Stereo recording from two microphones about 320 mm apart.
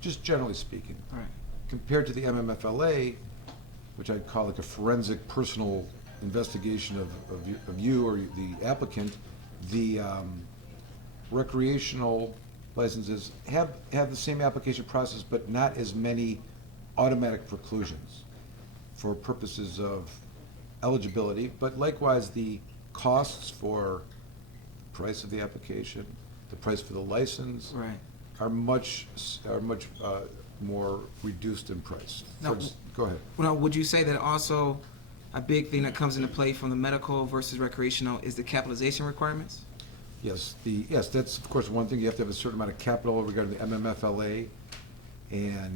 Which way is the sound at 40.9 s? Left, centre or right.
Right.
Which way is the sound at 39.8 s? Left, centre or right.
Right.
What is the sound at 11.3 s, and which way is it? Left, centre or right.
A man's voice, right.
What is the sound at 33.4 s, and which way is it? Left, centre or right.
Speech, left.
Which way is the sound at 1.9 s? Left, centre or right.
Right.